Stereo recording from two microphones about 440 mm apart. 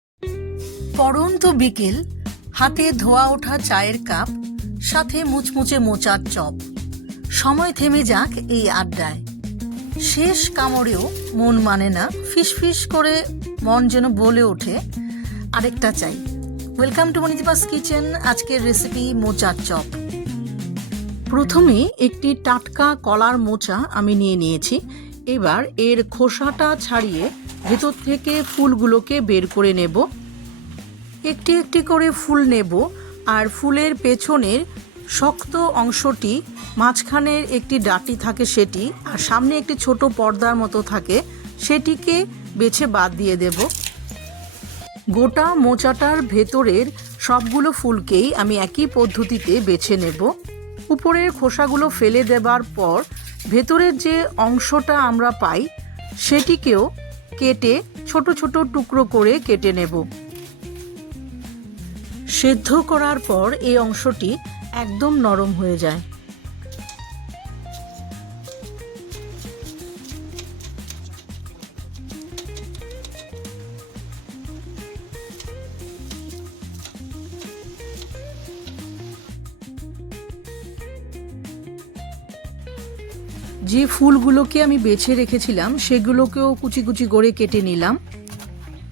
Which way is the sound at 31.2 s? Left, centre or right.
Left.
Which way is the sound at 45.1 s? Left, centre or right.
Left.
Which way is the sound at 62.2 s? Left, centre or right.
Left.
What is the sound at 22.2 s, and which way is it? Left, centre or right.
Speech, left.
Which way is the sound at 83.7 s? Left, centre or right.
Left.